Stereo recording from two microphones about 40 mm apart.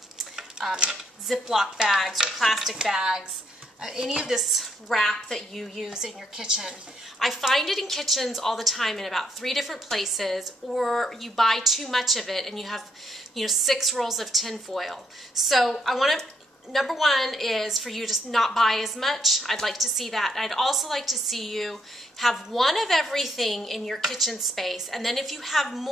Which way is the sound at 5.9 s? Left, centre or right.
Centre.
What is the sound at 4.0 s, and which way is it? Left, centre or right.
A woman's voice, right.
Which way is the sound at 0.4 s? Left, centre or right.
Centre.